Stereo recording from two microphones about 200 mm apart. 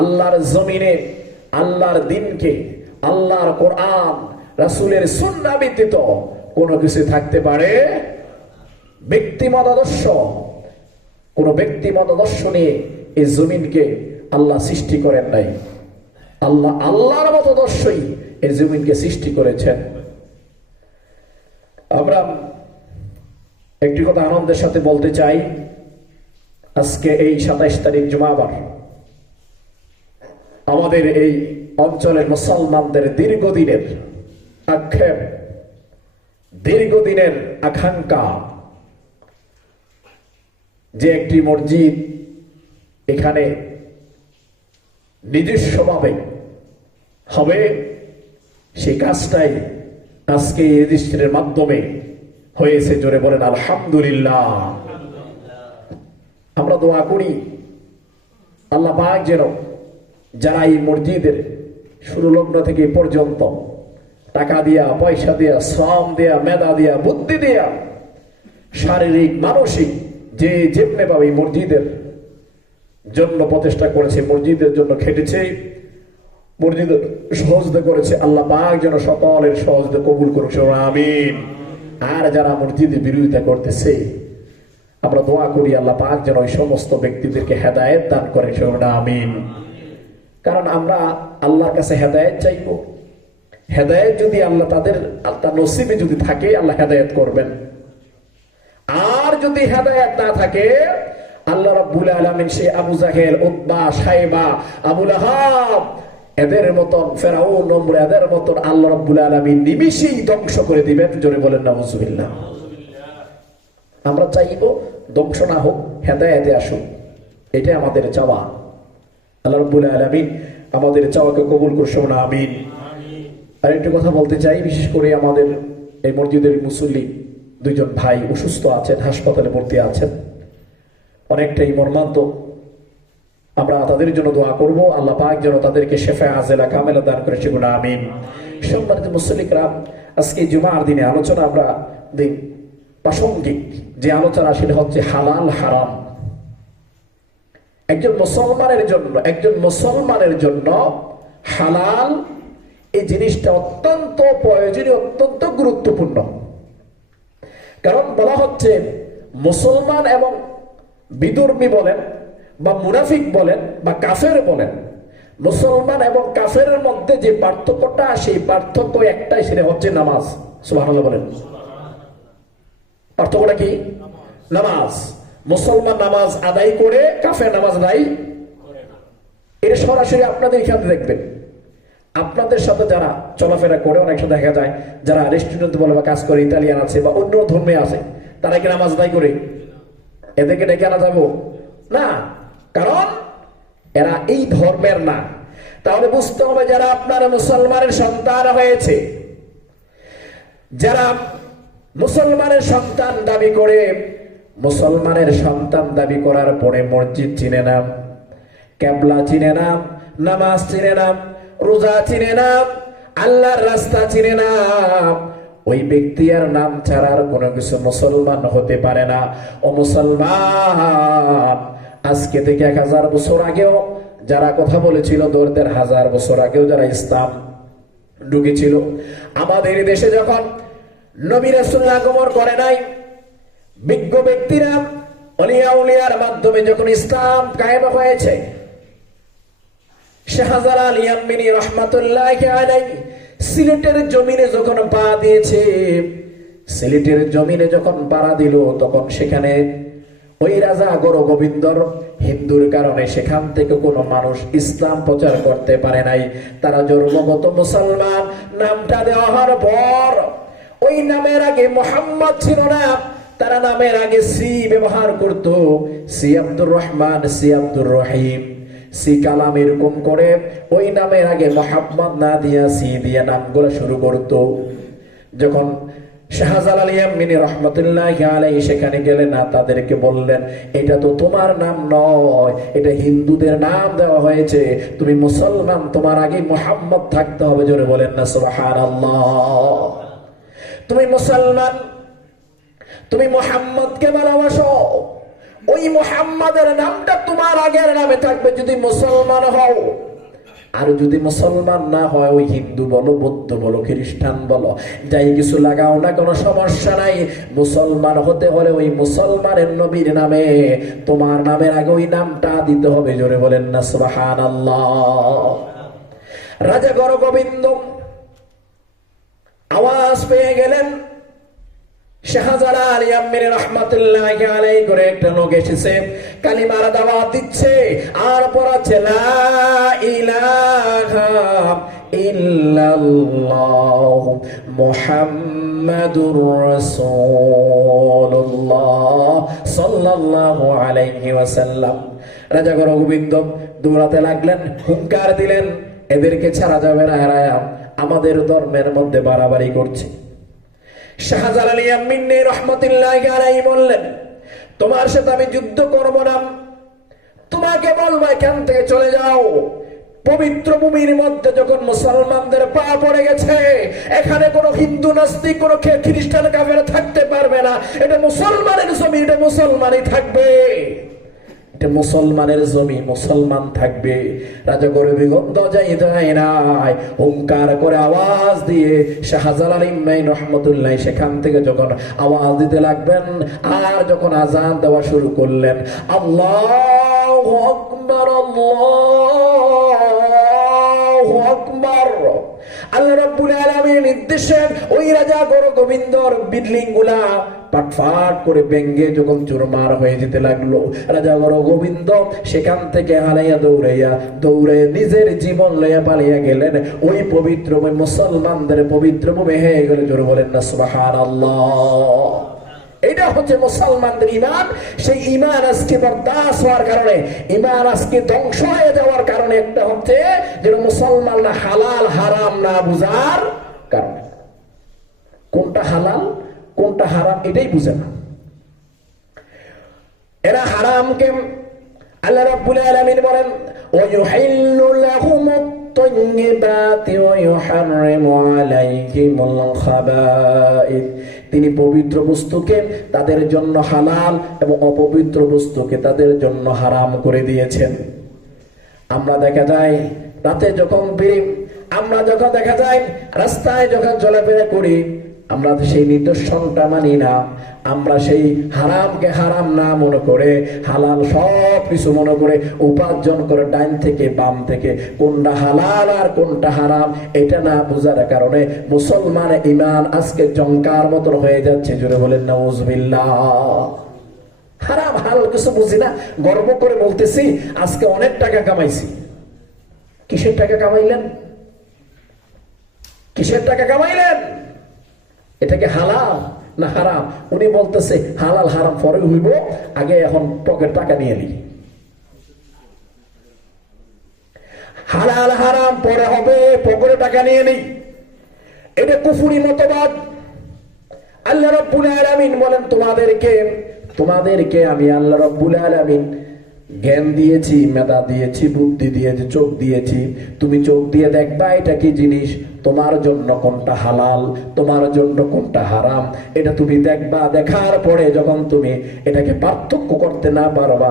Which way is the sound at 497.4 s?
55° right (ahead or behind).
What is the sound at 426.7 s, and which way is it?
A man's voice, 55° right (ahead or behind).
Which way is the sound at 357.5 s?
55° right (ahead or behind).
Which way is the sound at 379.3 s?
55° right (ahead or behind).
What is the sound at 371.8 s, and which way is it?
A man's voice, 55° right (ahead or behind).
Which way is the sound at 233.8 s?
55° right (ahead or behind).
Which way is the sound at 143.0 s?
55° right (ahead or behind).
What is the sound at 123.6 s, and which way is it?
A man's voice, 55° right (ahead or behind).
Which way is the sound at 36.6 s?
55° right (ahead or behind).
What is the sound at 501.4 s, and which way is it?
A man's voice, 55° right (ahead or behind).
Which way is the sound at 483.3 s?
55° right (ahead or behind).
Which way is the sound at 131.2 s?
55° right (ahead or behind).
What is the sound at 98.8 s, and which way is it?
A man's voice, 55° right (ahead or behind).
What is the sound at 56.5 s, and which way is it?
A man's voice, 55° right (ahead or behind).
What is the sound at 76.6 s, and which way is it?
A man's voice, 55° right (ahead or behind).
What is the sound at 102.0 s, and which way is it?
A man's voice, 55° right (ahead or behind).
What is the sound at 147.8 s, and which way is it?
A man's voice, 55° right (ahead or behind).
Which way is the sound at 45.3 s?
55° right (ahead or behind).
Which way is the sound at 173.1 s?
55° right (ahead or behind).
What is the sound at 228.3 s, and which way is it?
A man's voice, 55° right (ahead or behind).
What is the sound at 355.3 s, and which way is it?
A man's voice, 55° right (ahead or behind).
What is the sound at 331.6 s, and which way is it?
Mantra, 55° right (ahead or behind).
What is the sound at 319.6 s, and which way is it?
A man's voice, 55° right (ahead or behind).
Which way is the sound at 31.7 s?
55° right (ahead or behind).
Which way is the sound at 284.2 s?
55° right (ahead or behind).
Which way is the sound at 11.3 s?
55° right (ahead or behind).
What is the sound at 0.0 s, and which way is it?
A man's voice, 55° right (ahead or behind).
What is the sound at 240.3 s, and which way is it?
A man's voice, 55° right (ahead or behind).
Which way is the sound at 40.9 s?
55° right (ahead or behind).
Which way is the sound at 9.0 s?
55° right (ahead or behind).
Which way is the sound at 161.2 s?
55° right (ahead or behind).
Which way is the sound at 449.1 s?
55° right (ahead or behind).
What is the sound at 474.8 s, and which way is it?
A man's voice, 55° right (ahead or behind).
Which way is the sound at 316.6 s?
55° right (ahead or behind).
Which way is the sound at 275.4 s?
60° right (ahead or behind).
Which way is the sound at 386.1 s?
55° right (ahead or behind).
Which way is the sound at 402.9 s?
55° right (ahead or behind).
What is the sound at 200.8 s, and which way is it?
A man's voice, 55° right (ahead or behind).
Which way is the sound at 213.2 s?
55° right (ahead or behind).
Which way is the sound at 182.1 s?
55° right (ahead or behind).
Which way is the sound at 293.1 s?
55° right (ahead or behind).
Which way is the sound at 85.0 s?
55° right (ahead or behind).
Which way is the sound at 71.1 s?
55° right (ahead or behind).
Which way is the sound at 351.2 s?
55° right (ahead or behind).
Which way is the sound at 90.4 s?
55° right (ahead or behind).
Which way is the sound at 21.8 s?
55° right (ahead or behind).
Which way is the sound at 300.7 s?
55° right (ahead or behind).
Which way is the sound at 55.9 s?
60° right (ahead or behind).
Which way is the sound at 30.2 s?
55° right (ahead or behind).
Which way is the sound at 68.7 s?
55° right (ahead or behind).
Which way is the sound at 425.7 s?
55° right (ahead or behind).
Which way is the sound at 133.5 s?
55° right (ahead or behind).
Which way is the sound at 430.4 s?
55° right (ahead or behind).